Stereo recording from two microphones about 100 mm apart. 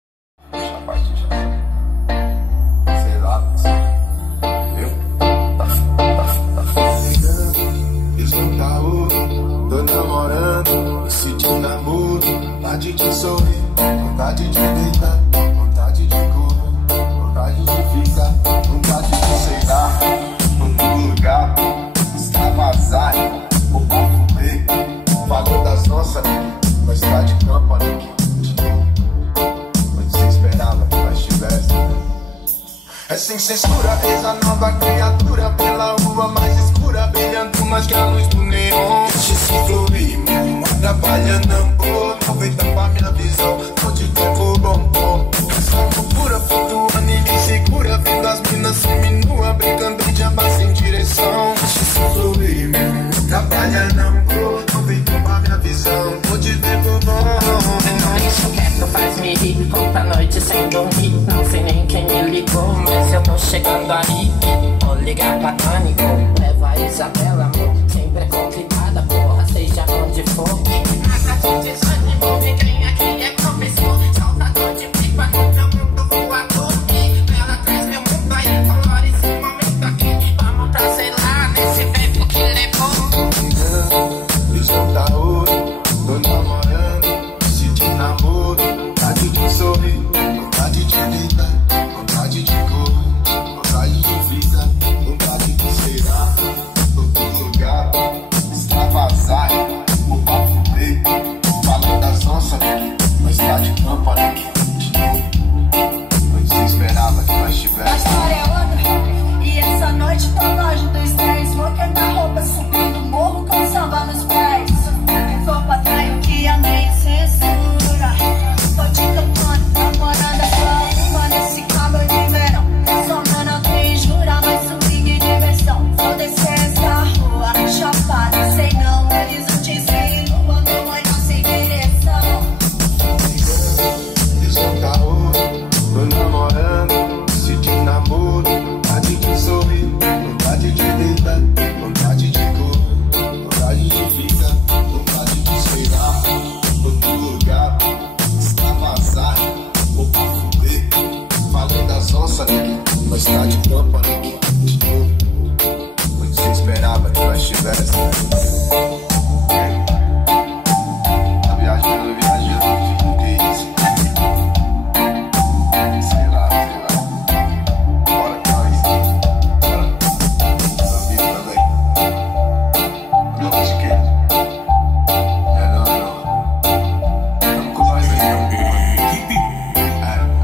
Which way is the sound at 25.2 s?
Centre (ahead or behind).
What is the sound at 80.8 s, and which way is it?
Music, 40° left (ahead or behind).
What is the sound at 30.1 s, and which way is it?
Music, centre (ahead or behind).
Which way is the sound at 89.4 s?
20° left (ahead or behind).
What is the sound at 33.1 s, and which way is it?
Music, centre (ahead or behind).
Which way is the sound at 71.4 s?
Centre (ahead or behind).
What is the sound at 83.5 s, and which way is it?
Music, 15° right (ahead or behind).